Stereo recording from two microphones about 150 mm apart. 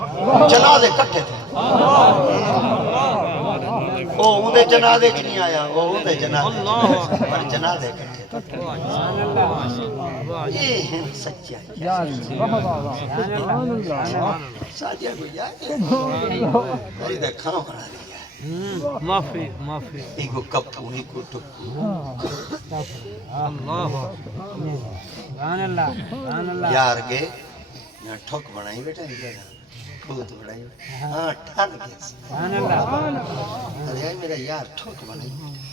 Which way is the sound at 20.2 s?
20° right (ahead or behind).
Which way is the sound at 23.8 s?
15° right (ahead or behind).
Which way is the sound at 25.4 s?
35° right (ahead or behind).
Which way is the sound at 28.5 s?
25° right (ahead or behind).